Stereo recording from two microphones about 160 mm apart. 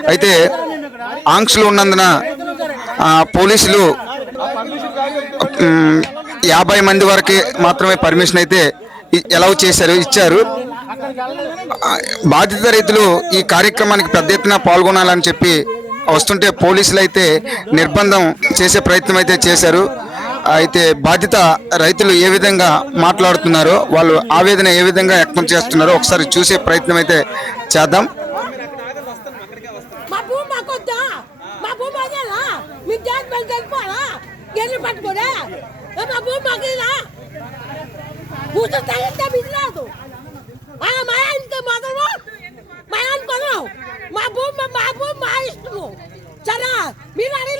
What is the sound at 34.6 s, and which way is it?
Vehicle, centre (ahead or behind).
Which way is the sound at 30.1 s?
5° right (ahead or behind).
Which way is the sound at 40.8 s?
Centre (ahead or behind).